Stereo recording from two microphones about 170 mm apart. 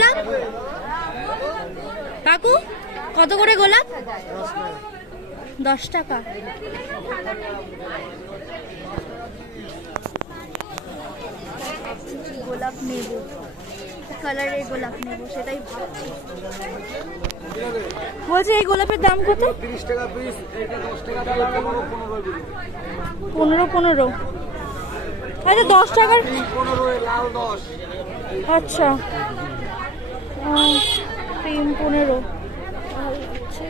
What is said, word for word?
কাকু কত করে গোলাপ? দশ টাকা। গোলাপ নেব, কালারের গোলাপ নেব, সেটাই ভাবছি। বলছি এই গোলাপের দাম কত? পনেরো পনেরো। আচ্ছা দশ টাকার। আচ্ছা ক্রিম পনেরো।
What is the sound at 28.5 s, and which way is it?
Speech, 40° left (ahead or behind).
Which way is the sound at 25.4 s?
40° left (ahead or behind).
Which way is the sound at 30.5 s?
35° left (ahead or behind).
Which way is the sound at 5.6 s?
80° left.